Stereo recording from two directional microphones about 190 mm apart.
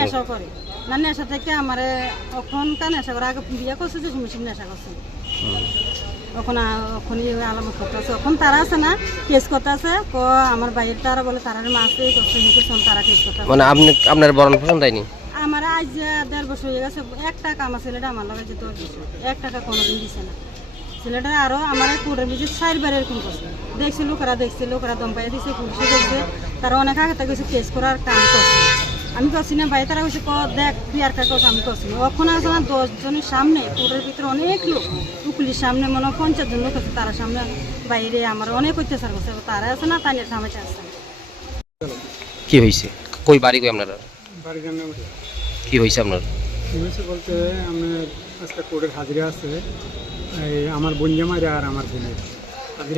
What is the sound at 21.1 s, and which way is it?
Speech, 15° right (ahead or behind).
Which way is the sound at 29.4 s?
15° right (ahead or behind).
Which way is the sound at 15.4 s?
15° right (ahead or behind).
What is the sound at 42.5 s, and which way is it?
Speech, centre (ahead or behind).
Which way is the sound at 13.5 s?
Centre (ahead or behind).